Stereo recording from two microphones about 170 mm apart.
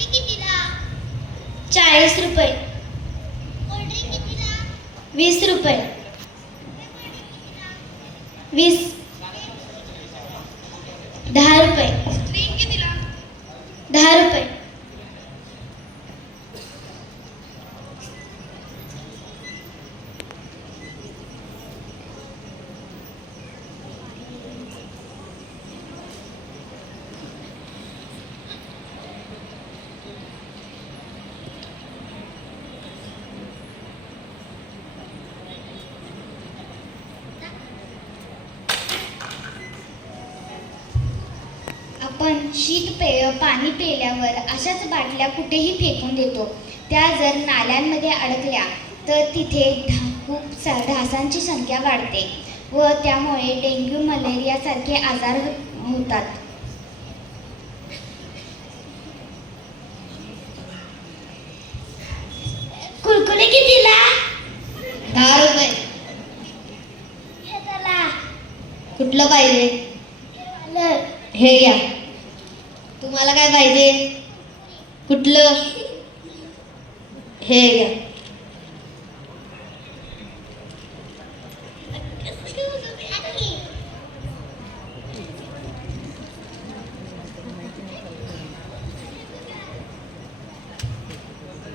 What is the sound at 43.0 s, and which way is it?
A woman's voice, 55° left (ahead or behind).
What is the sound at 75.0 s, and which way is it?
A woman's voice, 30° left (ahead or behind).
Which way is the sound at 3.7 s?
40° left (ahead or behind).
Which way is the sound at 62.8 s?
35° left (ahead or behind).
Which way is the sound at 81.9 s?
35° left (ahead or behind).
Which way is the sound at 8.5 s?
45° left (ahead or behind).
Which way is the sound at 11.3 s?
45° left (ahead or behind).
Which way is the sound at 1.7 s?
40° left (ahead or behind).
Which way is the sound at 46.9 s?
55° left (ahead or behind).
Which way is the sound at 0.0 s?
40° left (ahead or behind).